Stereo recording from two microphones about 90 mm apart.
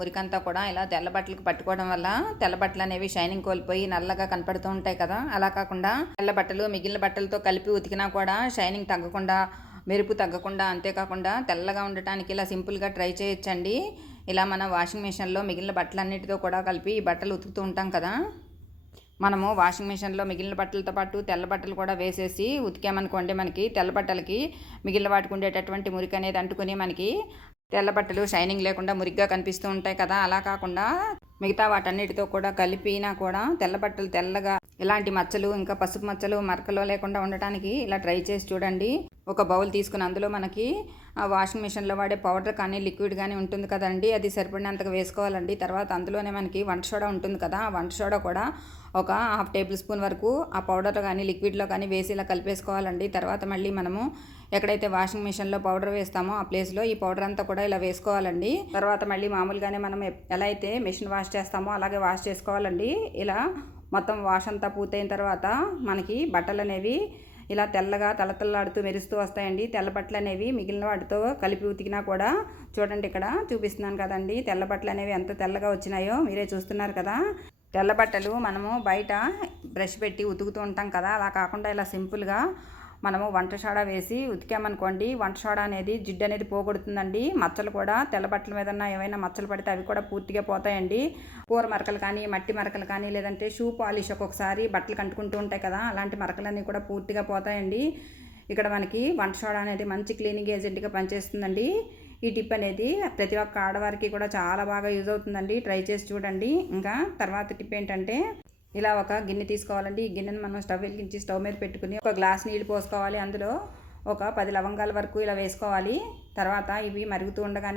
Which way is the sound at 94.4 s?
25° left (ahead or behind).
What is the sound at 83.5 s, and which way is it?
Speech, 20° left (ahead or behind).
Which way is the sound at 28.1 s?
10° left (ahead or behind).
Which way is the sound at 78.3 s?
30° left (ahead or behind).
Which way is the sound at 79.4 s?
55° left (ahead or behind).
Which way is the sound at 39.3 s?
5° left (ahead or behind).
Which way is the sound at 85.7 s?
20° left (ahead or behind).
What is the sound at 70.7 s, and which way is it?
Speech, 20° left (ahead or behind).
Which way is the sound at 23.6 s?
10° right (ahead or behind).